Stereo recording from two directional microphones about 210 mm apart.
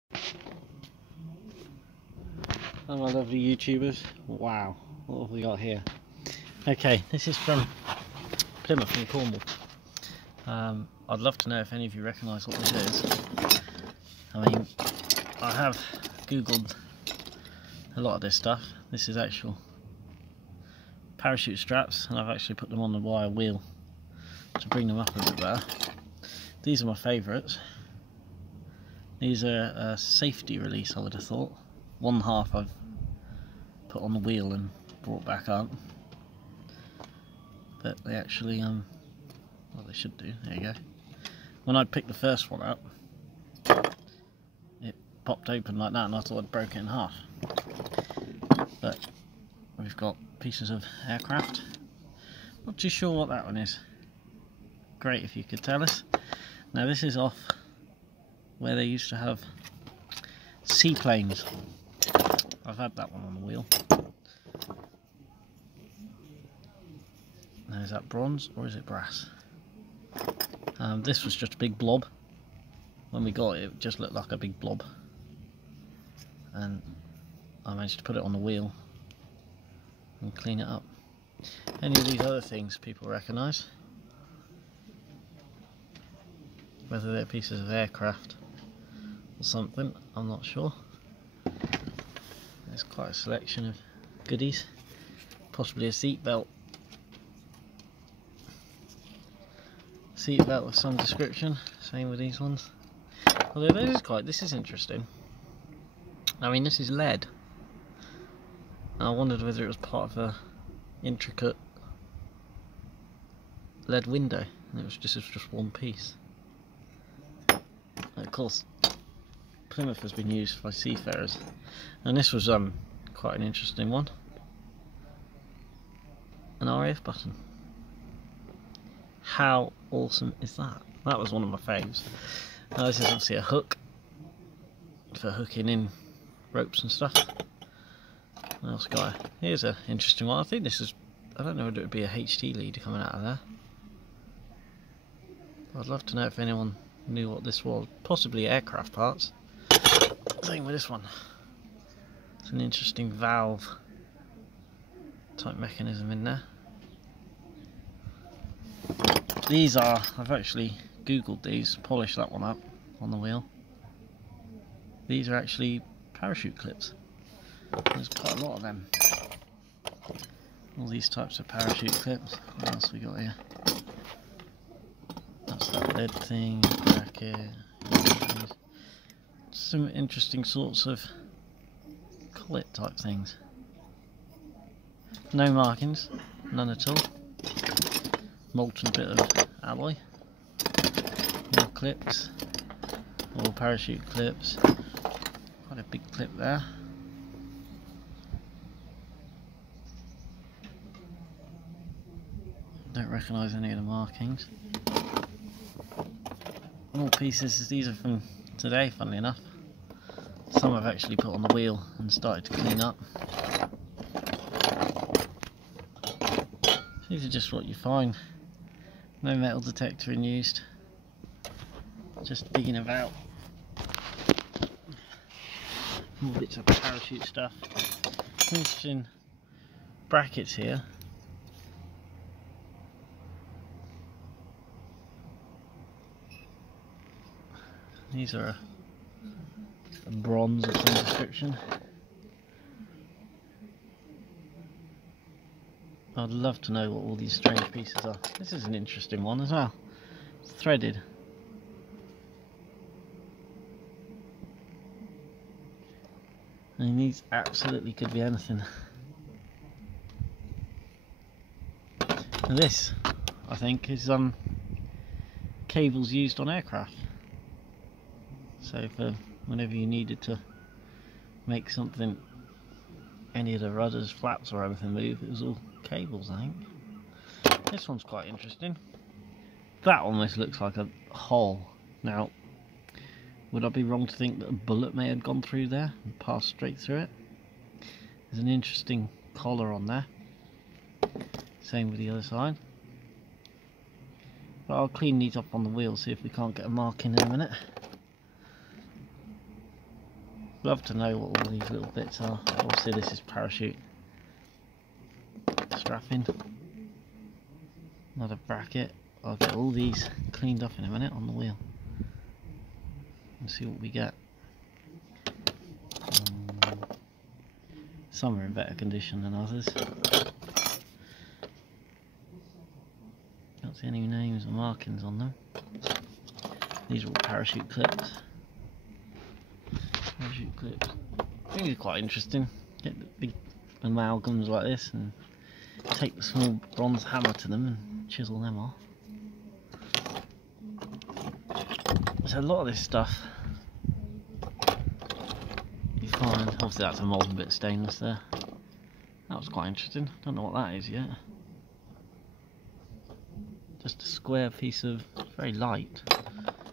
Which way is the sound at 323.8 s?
5° right (ahead or behind).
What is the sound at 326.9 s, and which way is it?
Speech, 5° right (ahead or behind).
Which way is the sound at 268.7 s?
5° right (ahead or behind).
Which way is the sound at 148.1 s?
5° right (ahead or behind).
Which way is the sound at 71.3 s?
5° right (ahead or behind).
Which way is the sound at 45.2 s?
5° right (ahead or behind).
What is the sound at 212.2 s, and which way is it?
Speech, 5° right (ahead or behind).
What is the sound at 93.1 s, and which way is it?
Speech, centre (ahead or behind).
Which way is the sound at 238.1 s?
Centre (ahead or behind).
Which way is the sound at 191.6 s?
Centre (ahead or behind).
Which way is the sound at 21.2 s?
5° right (ahead or behind).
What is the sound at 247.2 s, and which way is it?
Speech, 15° left (ahead or behind).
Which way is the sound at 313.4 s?
5° left (ahead or behind).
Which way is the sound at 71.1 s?
Centre (ahead or behind).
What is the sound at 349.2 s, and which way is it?
Speech, 5° left (ahead or behind).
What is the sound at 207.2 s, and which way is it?
Speech, 10° left (ahead or behind).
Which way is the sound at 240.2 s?
10° left (ahead or behind).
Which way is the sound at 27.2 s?
Centre (ahead or behind).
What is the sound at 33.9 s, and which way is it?
Speech, 25° right (ahead or behind).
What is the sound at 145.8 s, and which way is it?
Speech, 10° right (ahead or behind).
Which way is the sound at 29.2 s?
Centre (ahead or behind).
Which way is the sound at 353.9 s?
Centre (ahead or behind).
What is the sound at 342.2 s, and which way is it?
Speech, centre (ahead or behind).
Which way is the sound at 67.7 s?
10° right (ahead or behind).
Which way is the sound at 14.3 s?
Centre (ahead or behind).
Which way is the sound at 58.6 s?
5° right (ahead or behind).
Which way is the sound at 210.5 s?
10° right (ahead or behind).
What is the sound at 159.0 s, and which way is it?
Speech, 5° right (ahead or behind).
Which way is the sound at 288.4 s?
Centre (ahead or behind).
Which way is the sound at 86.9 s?
5° right (ahead or behind).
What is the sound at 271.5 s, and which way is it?
Speech, centre (ahead or behind).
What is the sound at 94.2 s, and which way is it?
Speech, 10° left (ahead or behind).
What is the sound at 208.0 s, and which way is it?
Speech, 10° right (ahead or behind).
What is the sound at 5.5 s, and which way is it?
Speech, 20° right (ahead or behind).